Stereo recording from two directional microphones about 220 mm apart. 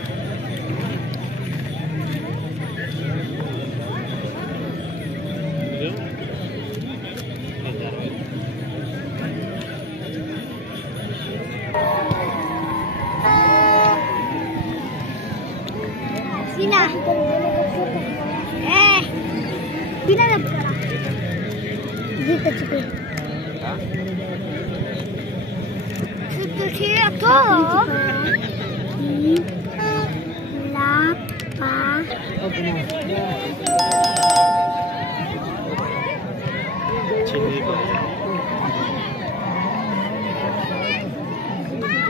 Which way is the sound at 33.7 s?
Centre (ahead or behind).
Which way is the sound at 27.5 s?
15° right (ahead or behind).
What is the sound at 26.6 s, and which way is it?
Speech, 30° right (ahead or behind).